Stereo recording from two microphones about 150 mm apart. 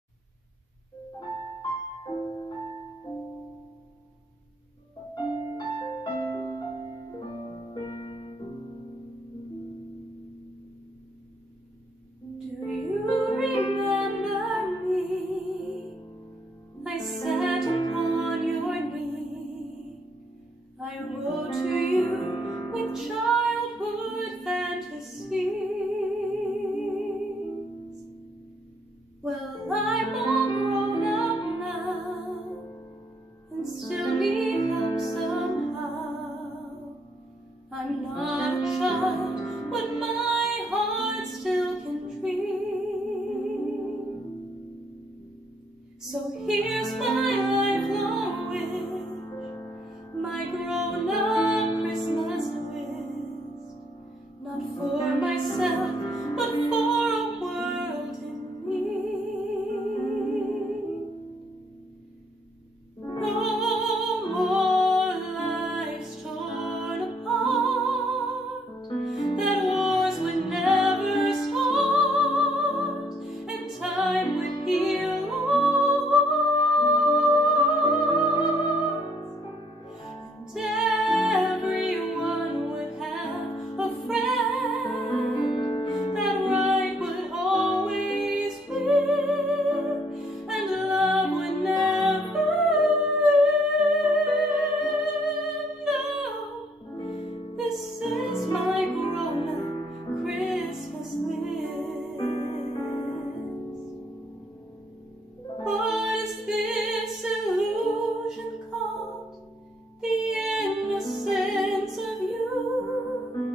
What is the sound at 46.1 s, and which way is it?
Music, centre (ahead or behind).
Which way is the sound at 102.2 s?
35° left (ahead or behind).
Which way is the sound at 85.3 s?
30° left (ahead or behind).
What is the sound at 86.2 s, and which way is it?
Music, centre (ahead or behind).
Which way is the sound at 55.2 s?
5° right (ahead or behind).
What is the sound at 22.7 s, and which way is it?
Music, centre (ahead or behind).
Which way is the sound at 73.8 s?
Centre (ahead or behind).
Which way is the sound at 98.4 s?
Centre (ahead or behind).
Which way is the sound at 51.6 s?
35° left (ahead or behind).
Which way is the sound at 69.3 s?
Centre (ahead or behind).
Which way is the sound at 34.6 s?
25° left (ahead or behind).